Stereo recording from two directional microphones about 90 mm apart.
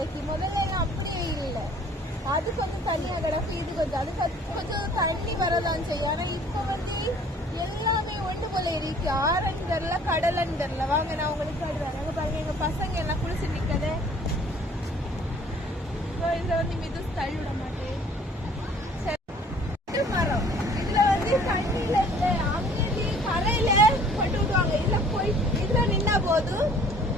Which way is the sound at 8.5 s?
45° right (ahead or behind).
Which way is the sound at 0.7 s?
45° right (ahead or behind).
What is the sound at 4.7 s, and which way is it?
Speech, 45° right (ahead or behind).